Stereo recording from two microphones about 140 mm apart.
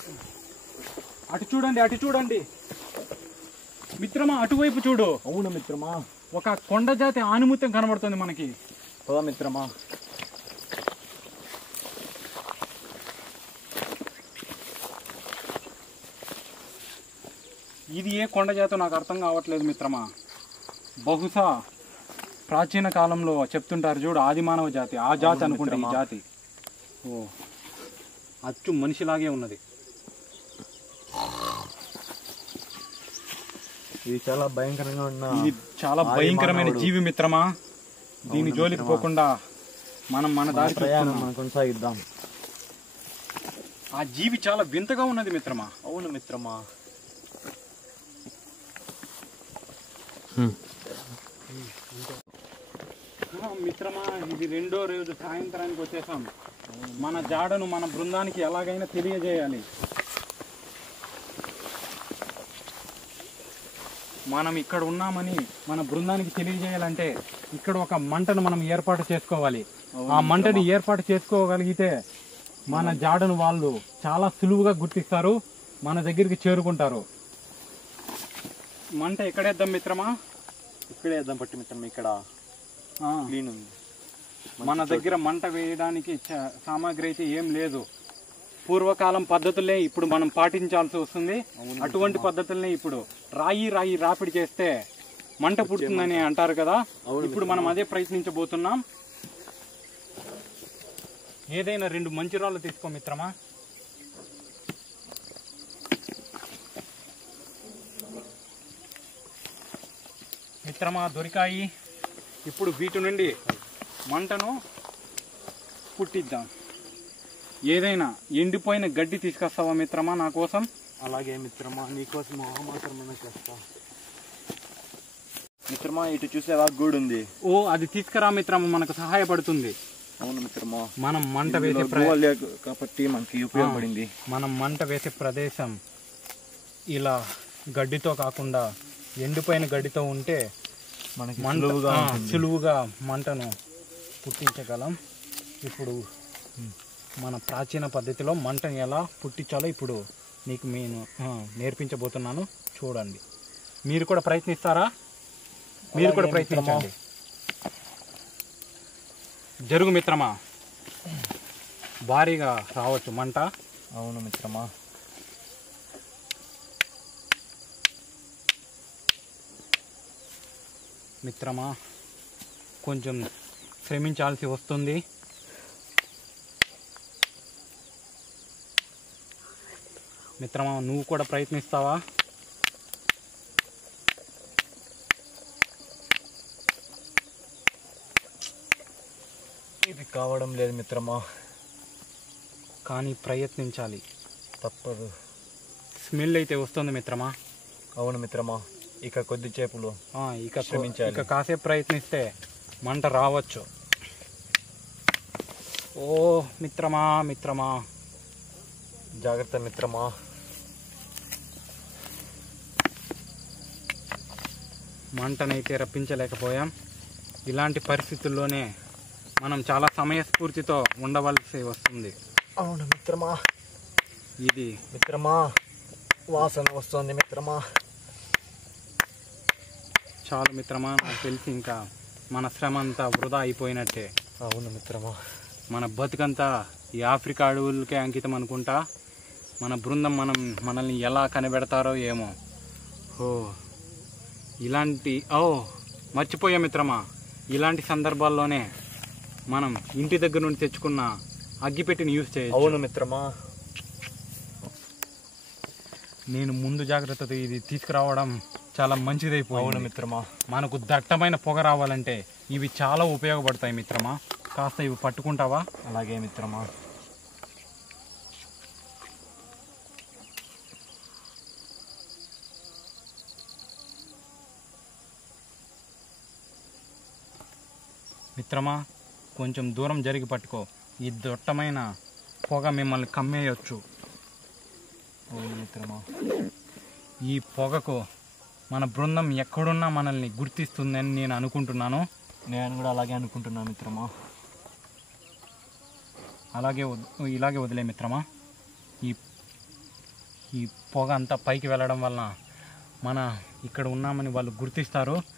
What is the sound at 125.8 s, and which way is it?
Speech, 10° left (ahead or behind).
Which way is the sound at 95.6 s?
20° left (ahead or behind).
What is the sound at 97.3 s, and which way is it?
Speech, centre (ahead or behind).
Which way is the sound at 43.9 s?
10° right (ahead or behind).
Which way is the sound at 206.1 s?
Centre (ahead or behind).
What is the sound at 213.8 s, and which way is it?
Cricket, centre (ahead or behind).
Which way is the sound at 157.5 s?
Centre (ahead or behind).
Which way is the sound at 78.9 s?
Centre (ahead or behind).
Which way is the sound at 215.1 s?
Centre (ahead or behind).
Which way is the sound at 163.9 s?
15° left (ahead or behind).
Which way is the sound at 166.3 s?
Centre (ahead or behind).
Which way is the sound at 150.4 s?
Centre (ahead or behind).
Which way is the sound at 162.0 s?
5° right (ahead or behind).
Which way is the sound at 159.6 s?
5° right (ahead or behind).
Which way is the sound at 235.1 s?
10° left (ahead or behind).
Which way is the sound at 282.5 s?
5° right (ahead or behind).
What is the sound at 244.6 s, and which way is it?
Speech, centre (ahead or behind).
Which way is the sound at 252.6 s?
10° left (ahead or behind).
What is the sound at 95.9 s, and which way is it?
Speech, centre (ahead or behind).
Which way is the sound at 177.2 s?
5° left (ahead or behind).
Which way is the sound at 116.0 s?
5° right (ahead or behind).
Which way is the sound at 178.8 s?
5° left (ahead or behind).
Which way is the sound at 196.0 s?
Centre (ahead or behind).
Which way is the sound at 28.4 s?
5° right (ahead or behind).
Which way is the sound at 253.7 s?
5° right (ahead or behind).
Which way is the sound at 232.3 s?
5° right (ahead or behind).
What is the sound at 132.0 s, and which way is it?
Speech, 15° left (ahead or behind).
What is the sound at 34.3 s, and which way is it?
Speech, 15° left (ahead or behind).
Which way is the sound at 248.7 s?
15° left (ahead or behind).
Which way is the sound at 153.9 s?
5° right (ahead or behind).